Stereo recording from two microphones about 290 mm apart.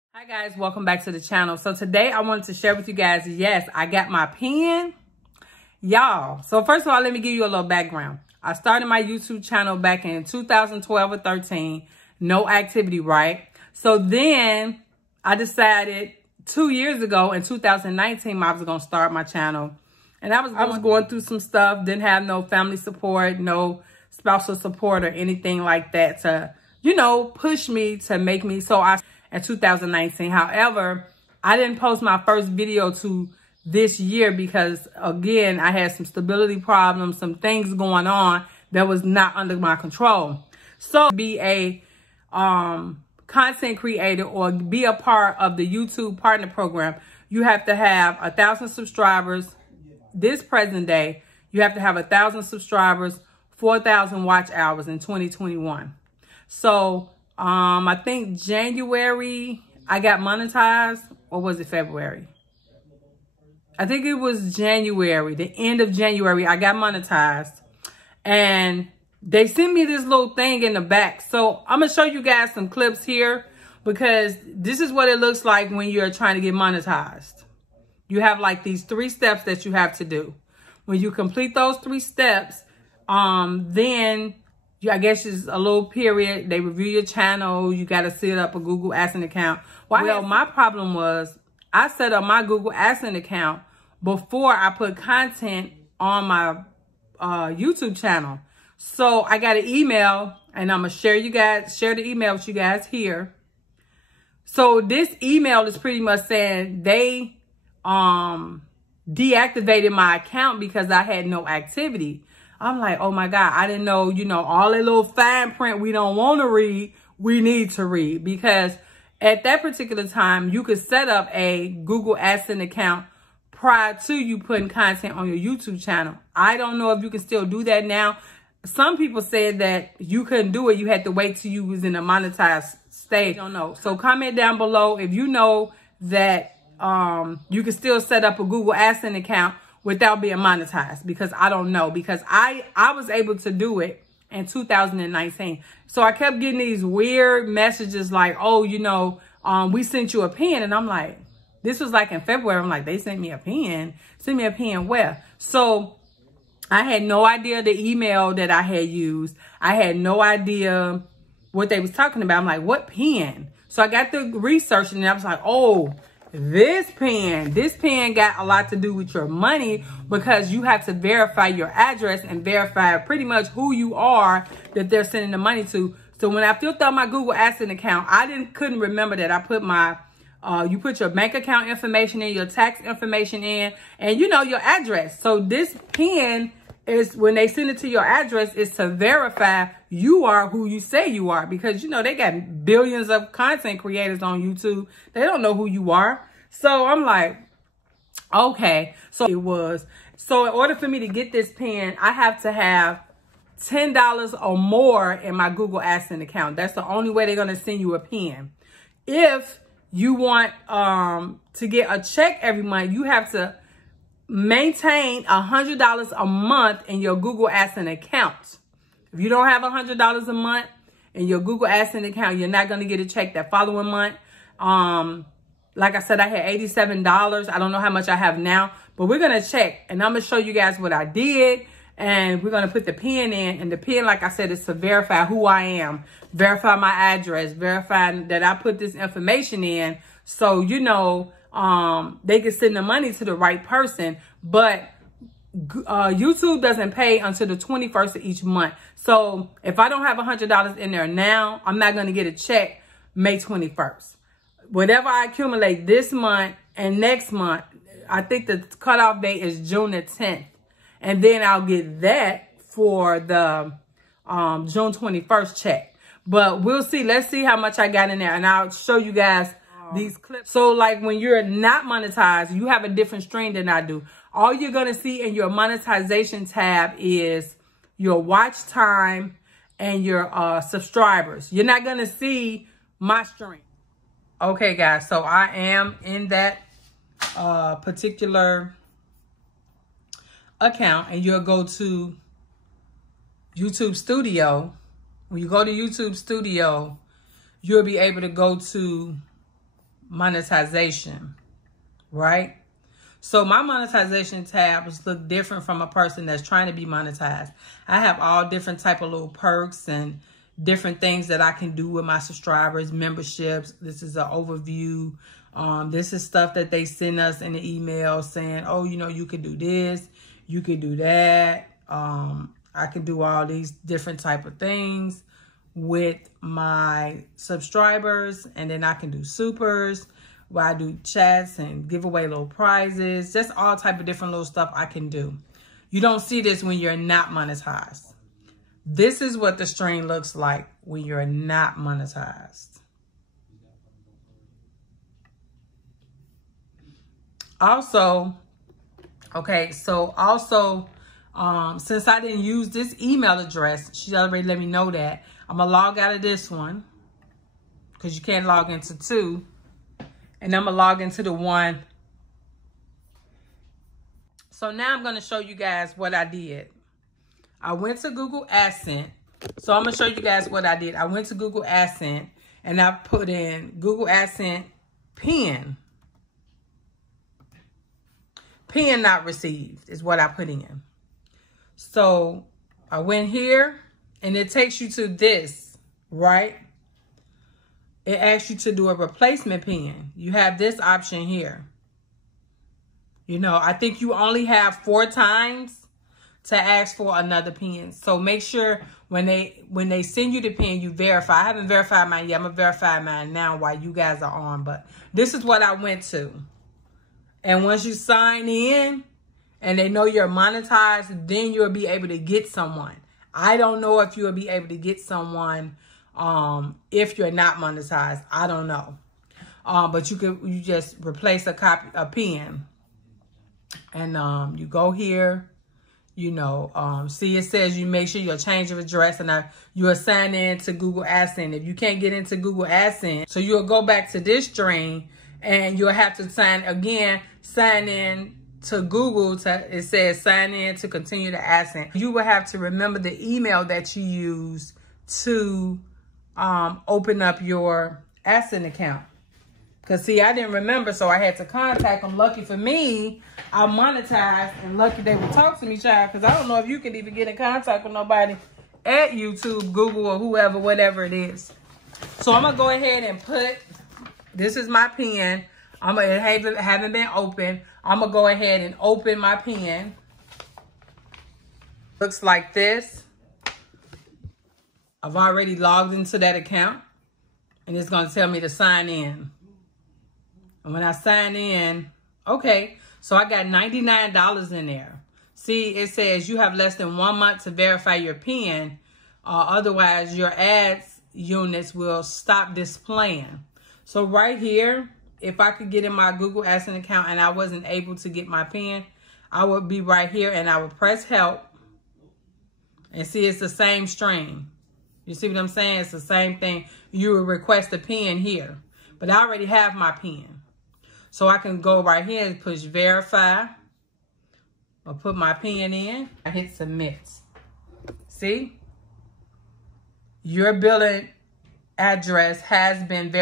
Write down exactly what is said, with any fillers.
Hi guys, welcome back to the channel. So today I wanted to share with you guys, yes, I got my pen. Y'all, so first of all, let me give you a little background. I started my YouTube channel back in two thousand twelve or thirteen. No activity, right? So then I decided two years ago in two thousand nineteen, I was going to start my channel. And I was, I was going through some stuff, didn't have no family support, no spousal support or anything like that to, you know, push me to make me. So I, in two thousand nineteen, however, I didn't post my first video to this year because, again, I had some stability problems, some things going on that was not under my control. So be a um, content creator or be a part of the YouTube partner program, you have to have a thousand subscribers. This present day, you have to have a thousand subscribers, four thousand watch hours in twenty twenty-one. So um, I think January I got monetized, or was it February? I think it was January, the end of January, I got monetized. And they sent me this little thing in the back. So I'm going to show you guys some clips here because this is what it looks like when you're trying to get monetized. You have like these three steps that you have to do. When you complete those three steps, um, then you, I guess it's a little period. They review your channel. You got to set up a Google AdSense account. Well, well my problem was I set up my Google AdSense account before I put content on my uh, YouTube channel. So I got an email, and I'm going to share you guys, share the email with you guys here. So this email is pretty much saying they um, deactivated my account because I had no activity. I'm like, oh my God, I didn't know, you know, all that little fine print we don't want to read, we need to read. Because at that particular time, you could set up a Google AdSense account prior to you putting content on your YouTube channel. I don't know if you can still do that now. Some people said that you couldn't do it. You had to wait till you was in a monetized state. I don't know. So comment down below if you know that um, you can still set up a Google AdSense account without being monetized, because I don't know, because I, I was able to do it in two thousand nineteen. So I kept getting these weird messages like, oh, you know, um, we sent you a pen. And I'm like, this was like in February. I'm like, they sent me a pen. Send me a pen where? So I had no idea the email that I had used. I had no idea what they was talking about. I'm like, what pen? So I got to researching and I was like, oh, this pen, this pen got a lot to do with your money because you have to verify your address and verify pretty much who you are that they're sending the money to. So when I filled out my Google AdSense account, I didn't couldn't remember that I put my, uh, you put your bank account information in, your tax information in, and you know, your address. So this pen is when they send it to your address, is to verify you are who you say you are, because you know they got billions of content creators on YouTube. They don't know who you are. So I'm like, okay. So it was. So in order for me to get this pen, I have to have ten dollars or more in my Google AdSense account. That's the only way they're going to send you a pen. If you want um, to get a check every month, you have to maintain one hundred dollars a month in your Google AdSense account. If you don't have one hundred dollars a month in your Google AdSense account, you're not going to get a check that following month. Um, like I said, I had eighty-seven dollars. I don't know how much I have now, but we're going to check. And I'm going to show you guys what I did. And we're going to put the pen in. And the pen, like I said, is to verify who I am. Verify my address. Verify that I put this information in. So, you know, um, they can send the money to the right person. But uh, YouTube doesn't pay until the twenty-first of each month. So if I don't have one hundred dollars in there now, I'm not going to get a check May twenty-first. Whatever I accumulate this month and next month, I think the cutoff date is June the tenth. And then I'll get that for the um, June twenty-first check. But we'll see. Let's see how much I got in there. And I'll show you guys these clips. So like when you're not monetized, you have a different stream than I do. All you're going to see in your monetization tab is your watch time and your uh, subscribers. You're not going to see my stream. Okay, guys. So I am in that uh, particular account, and you'll go to YouTube Studio. When you go to YouTube Studio, you'll be able to go to monetization, right? So my monetization tabs look different from a person that's trying to be monetized. I have all different type of little perks and different things that I can do with my subscribers, memberships. This is an overview. Um, this is stuff that they send us in the email saying, oh, you know, you could do this, you could do that. Um, I can do all these different type of things with my subscribers, and then I can do supers where I do chats and give away little prizes, just all type of different little stuff I can do. You don't see this when you're not monetized. This is what the stream looks like when you're not monetized. Also, okay, so also, um, since I didn't use this email address, she already let me know that. I'm going to log out of this one because you can't log into two. And I'm going to log into the one. So now I'm going to show you guys what I did. I went to Google AdSense. So I'm going to show you guys what I did. I went to Google AdSense and I put in Google AdSense pin. Pin not received is what I put in. So I went here and it takes you to this, right? It asks you to do a replacement pin. You have this option here. You know, I think you only have four times to ask for another pin. So make sure when they when they send you the pin, you verify. I haven't verified mine yet. I'm going to verify mine now while you guys are on. But this is what I went to. And once you sign in and they know you're monetized, then you'll be able to get someone. I don't know if you'll be able to get someone um, if you're not monetized. I don't know. Um, but you could you just replace a copy, a pin. And um, you go here, you know, um, see it says you make sure you'll change your address and uh, you assign in to Google AdSense. If you can't get into Google AdSense, so you'll go back to this stream and you'll have to sign again, sign in to Google. To, it says sign in to continue the AdSense. You will have to remember the email that you use to um, open up your AdSense account. Because, see, I didn't remember, so I had to contact them. Lucky for me, I monetized, and lucky they would talk to me, child, because I don't know if you can even get in contact with nobody at YouTube, Google, or whoever, whatever it is. So I'm going to go ahead and put, this is my pen. I'm gonna, it haven't, haven't been open. I'm going to go ahead and open my pen. Looks like this. I've already logged into that account, and it's going to tell me to sign in. And when I sign in, okay, so I got ninety-nine dollars in there. See, it says you have less than one month to verify your PIN. Uh, otherwise, your ads units will stop displaying. So right here, if I could get in my Google AdSense account and I wasn't able to get my PIN, I would be right here and I would press help. And see, it's the same stream. You see what I'm saying? It's the same thing. You would request a PIN here. But I already have my PIN. So I can go right here and push verify. I'll put my PIN in. I hit submit. See? Your billing address has been verified.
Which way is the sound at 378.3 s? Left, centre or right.
Centre.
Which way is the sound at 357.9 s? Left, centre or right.
Left.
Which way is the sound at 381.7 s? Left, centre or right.
Left.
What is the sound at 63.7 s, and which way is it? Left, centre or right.
Speech, centre.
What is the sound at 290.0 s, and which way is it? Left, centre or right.
Speech, left.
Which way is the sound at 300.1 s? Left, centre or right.
Centre.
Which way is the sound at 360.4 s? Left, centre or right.
Centre.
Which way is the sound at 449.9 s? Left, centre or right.
Left.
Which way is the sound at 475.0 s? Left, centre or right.
Centre.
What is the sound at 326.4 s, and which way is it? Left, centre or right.
Speech, left.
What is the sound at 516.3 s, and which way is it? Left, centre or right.
Speech, centre.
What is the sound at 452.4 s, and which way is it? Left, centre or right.
A man's voice, centre.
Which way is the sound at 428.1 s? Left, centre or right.
Left.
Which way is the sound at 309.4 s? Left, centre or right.
Left.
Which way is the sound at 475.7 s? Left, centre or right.
Left.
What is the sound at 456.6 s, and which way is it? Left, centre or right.
Speech, centre.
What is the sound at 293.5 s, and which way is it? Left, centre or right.
A woman's voice, centre.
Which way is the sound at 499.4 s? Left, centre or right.
Left.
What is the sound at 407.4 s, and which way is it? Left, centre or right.
A woman's voice, centre.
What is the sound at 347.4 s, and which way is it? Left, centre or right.
A woman's voice, centre.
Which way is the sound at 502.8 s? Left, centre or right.
Left.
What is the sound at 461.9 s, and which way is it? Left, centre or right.
A man's voice, centre.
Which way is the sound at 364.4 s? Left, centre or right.
Centre.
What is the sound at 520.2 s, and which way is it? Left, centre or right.
A woman's voice, centre.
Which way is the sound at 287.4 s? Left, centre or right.
Left.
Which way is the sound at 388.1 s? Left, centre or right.
Left.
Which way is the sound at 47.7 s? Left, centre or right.
Centre.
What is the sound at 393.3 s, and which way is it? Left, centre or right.
Speech, left.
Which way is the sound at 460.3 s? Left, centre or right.
Centre.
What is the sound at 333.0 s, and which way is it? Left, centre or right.
A woman's voice, left.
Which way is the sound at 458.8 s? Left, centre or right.
Centre.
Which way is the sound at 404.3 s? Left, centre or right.
Left.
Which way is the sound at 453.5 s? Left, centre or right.
Left.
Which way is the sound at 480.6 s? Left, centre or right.
Left.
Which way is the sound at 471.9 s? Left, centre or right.
Centre.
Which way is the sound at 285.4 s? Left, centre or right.
Centre.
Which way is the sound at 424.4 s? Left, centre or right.
Left.